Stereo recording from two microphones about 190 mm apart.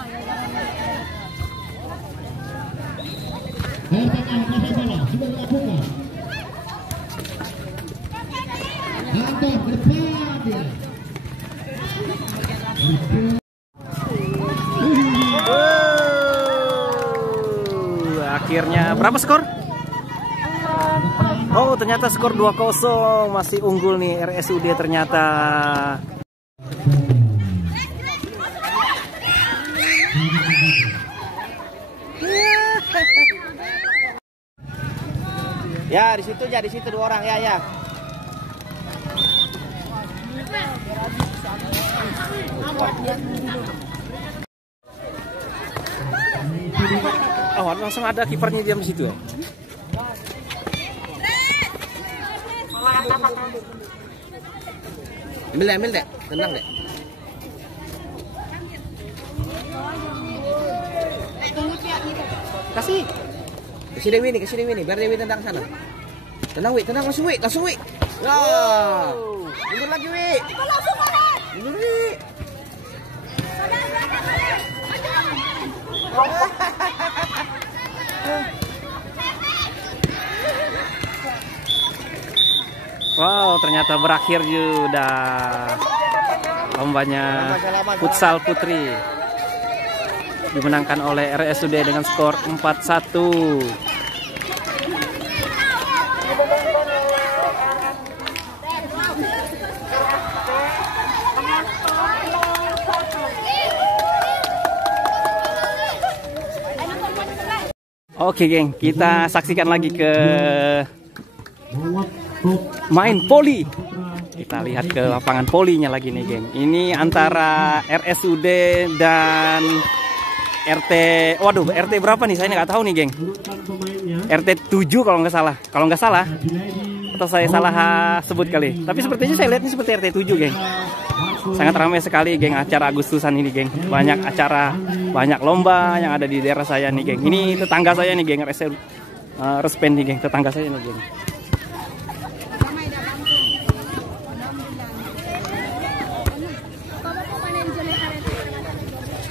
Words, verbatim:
Air tengah menguasai bola, sudah dilakukan. Anton ke depan dia. Akhirnya berapa skor? Oh, ternyata skor dua kosong, masih unggul nih R S U D ternyata. Ya, di situ ya, di situ dua orang ya ya. Oh, langsung ada kipernya diam di situ ya. Ambil deh, ambil deh, tenang deh. Kasih. Kasih Dewi nih, kasih Dewi nih, biar Dewi tendang sana. Tenang Wi, tenang langsung Wi, langsung Wi. Wah. Mundur lagi Wi. Mundur Wi. Wow, ternyata berakhir juga lombanya futsal putri. Dimenangkan oleh R S U D dengan skor empat satu. Oke geng, kita saksikan lagi ke main poli. Kita lihat ke lapangan polinya lagi nih geng. Ini antara R S U D dan R T, waduh R T berapa nih? Saya nggak tahu nih geng. R T tujuh kalau nggak salah. Kalau nggak salah, atau saya salah sebut kali. Tapi sepertinya saya lihat ini seperti R T tujuh geng. Sangat ramai sekali geng acara Agustusan ini geng. Banyak acara, banyak lomba yang ada di daerah saya nih geng. Ini tetangga saya nih geng, R S U uh, Respen nih geng, tetangga saya nih geng.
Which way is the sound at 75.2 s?
55° left (ahead or behind).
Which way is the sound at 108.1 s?
10° left (ahead or behind).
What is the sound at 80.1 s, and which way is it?
Neigh, 55° left (ahead or behind).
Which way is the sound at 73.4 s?
55° left (ahead or behind).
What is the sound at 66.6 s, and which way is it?
Speech, 60° right (ahead or behind).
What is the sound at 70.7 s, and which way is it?
Chatter, 25° left (ahead or behind).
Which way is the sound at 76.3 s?
15° right (ahead or behind).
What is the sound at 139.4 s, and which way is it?
Speech, 10° left (ahead or behind).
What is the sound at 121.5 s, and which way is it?
Speech, 10° right (ahead or behind).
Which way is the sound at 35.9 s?
40° right (ahead or behind).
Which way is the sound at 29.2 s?
40° left (ahead or behind).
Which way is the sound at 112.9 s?
5° left (ahead or behind).